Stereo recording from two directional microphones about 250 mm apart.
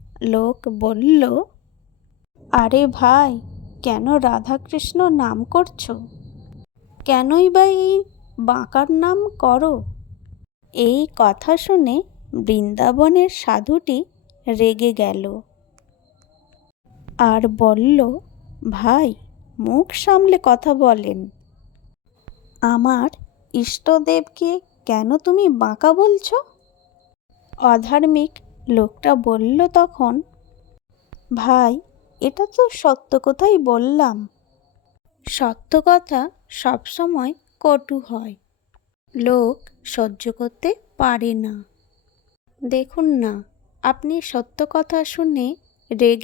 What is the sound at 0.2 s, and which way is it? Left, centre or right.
Speech, left.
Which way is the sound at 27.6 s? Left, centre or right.
Left.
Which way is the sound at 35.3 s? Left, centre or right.
Left.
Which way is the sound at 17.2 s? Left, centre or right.
Left.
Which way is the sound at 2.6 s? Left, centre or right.
Left.